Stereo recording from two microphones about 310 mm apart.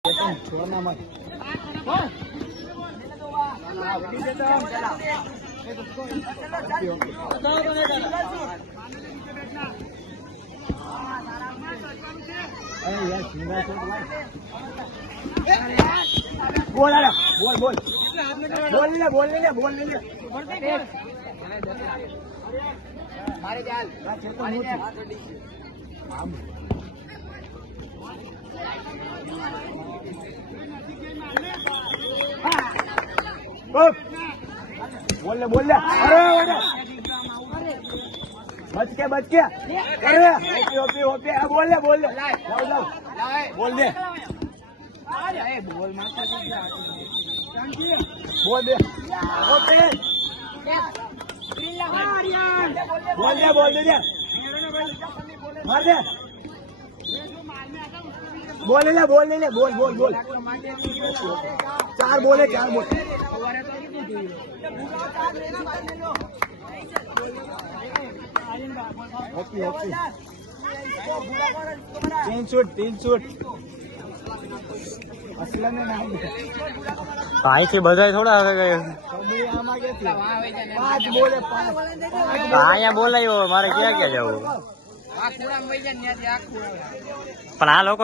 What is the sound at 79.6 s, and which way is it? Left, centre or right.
Speech, left.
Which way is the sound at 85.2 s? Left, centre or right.
Left.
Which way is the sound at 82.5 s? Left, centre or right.
Centre.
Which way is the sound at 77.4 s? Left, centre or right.
Centre.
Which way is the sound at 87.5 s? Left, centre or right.
Centre.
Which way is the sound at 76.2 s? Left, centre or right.
Left.